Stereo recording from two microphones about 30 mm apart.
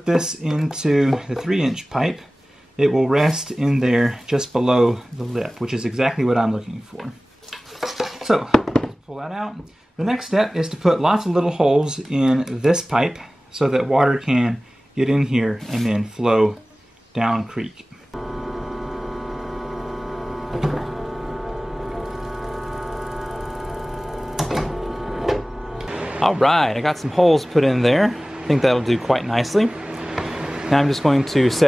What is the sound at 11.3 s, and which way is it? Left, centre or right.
Speech, right.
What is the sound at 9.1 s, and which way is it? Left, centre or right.
Speech, centre.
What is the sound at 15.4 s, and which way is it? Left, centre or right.
Speech, centre.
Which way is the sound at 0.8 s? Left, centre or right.
Centre.